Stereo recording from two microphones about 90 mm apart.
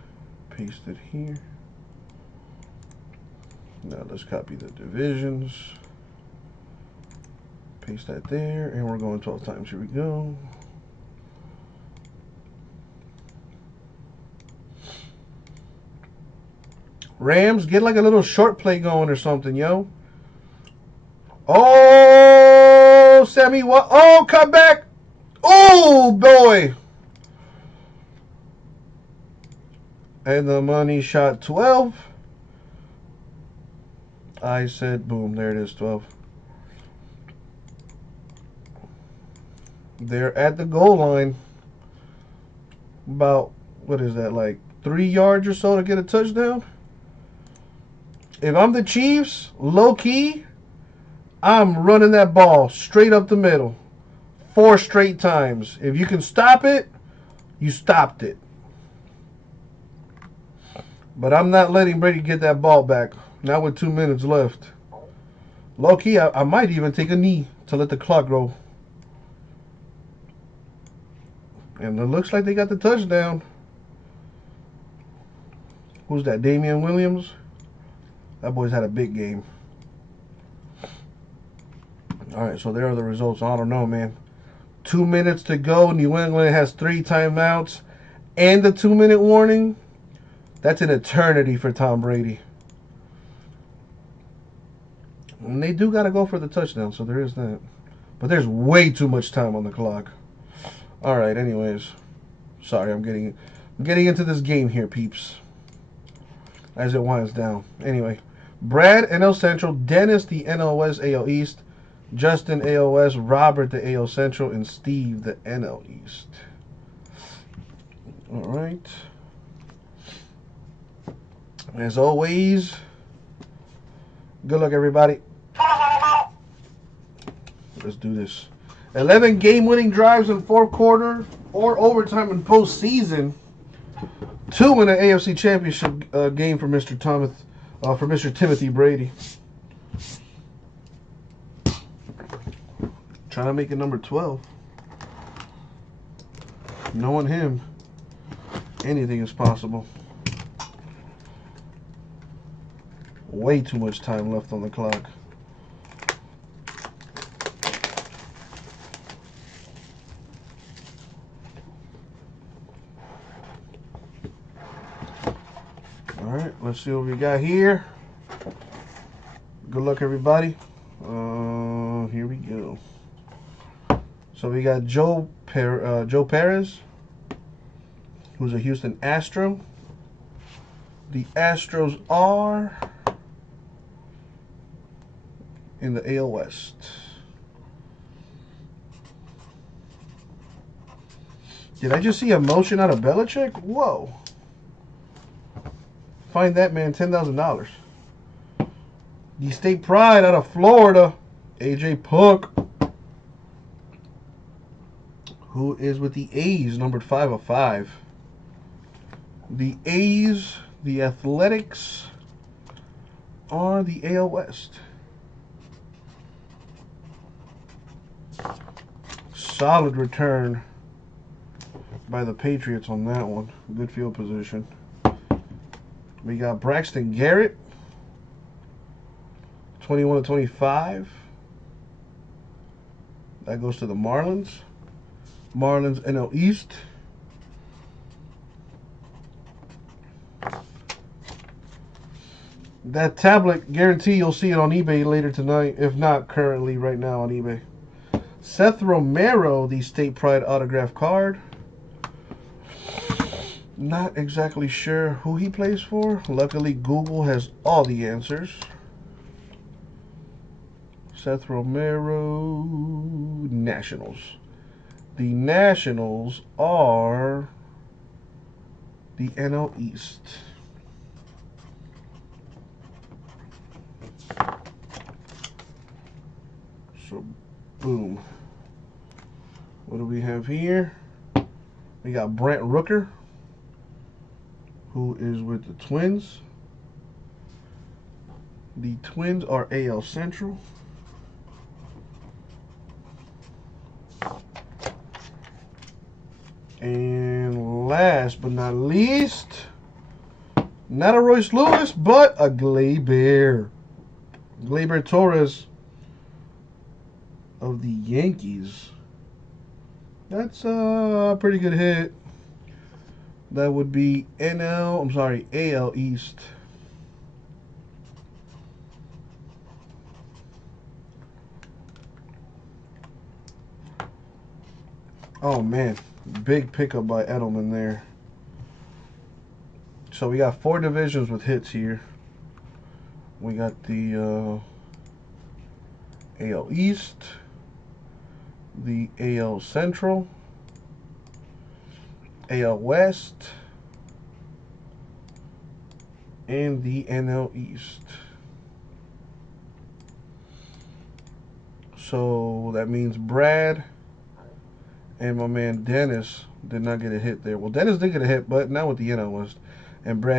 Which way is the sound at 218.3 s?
Centre (ahead or behind).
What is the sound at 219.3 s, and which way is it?
Speech, 10° right (ahead or behind).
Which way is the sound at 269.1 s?
15° right (ahead or behind).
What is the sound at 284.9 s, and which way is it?
Speech, 5° right (ahead or behind).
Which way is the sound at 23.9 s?
10° right (ahead or behind).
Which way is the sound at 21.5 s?
10° right (ahead or behind).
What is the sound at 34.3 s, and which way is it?
Speech, 15° right (ahead or behind).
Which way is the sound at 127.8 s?
5° right (ahead or behind).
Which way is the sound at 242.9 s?
10° right (ahead or behind).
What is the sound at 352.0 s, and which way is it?
Speech, 10° right (ahead or behind).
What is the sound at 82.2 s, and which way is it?
Speech, 15° right (ahead or behind).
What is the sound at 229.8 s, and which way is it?
Speech, 10° right (ahead or behind).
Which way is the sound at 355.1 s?
15° right (ahead or behind).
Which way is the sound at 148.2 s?
5° left (ahead or behind).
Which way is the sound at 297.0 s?
10° right (ahead or behind).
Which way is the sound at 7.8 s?
15° right (ahead or behind).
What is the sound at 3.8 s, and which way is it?
Speech, 15° right (ahead or behind).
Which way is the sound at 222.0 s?
10° right (ahead or behind).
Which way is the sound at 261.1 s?
20° right (ahead or behind).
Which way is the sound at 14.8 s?
15° right (ahead or behind).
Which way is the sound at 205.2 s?
5° right (ahead or behind).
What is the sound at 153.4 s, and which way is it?
Speech, 5° right (ahead or behind).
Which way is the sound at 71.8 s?
10° right (ahead or behind).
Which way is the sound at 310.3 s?
5° right (ahead or behind).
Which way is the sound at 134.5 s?
10° right (ahead or behind).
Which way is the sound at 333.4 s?
20° right (ahead or behind).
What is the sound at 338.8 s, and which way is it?
Speech, 15° right (ahead or behind).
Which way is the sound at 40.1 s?
15° right (ahead or behind).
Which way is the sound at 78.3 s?
15° right (ahead or behind).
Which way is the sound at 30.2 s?
15° right (ahead or behind).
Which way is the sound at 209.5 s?
20° right (ahead or behind).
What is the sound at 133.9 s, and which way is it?
Train, 10° right (ahead or behind).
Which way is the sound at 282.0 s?
10° right (ahead or behind).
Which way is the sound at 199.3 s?
10° right (ahead or behind).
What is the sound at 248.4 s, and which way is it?
Speech, 10° right (ahead or behind).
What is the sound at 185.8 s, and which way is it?
Speech, 15° right (ahead or behind).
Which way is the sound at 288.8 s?
20° right (ahead or behind).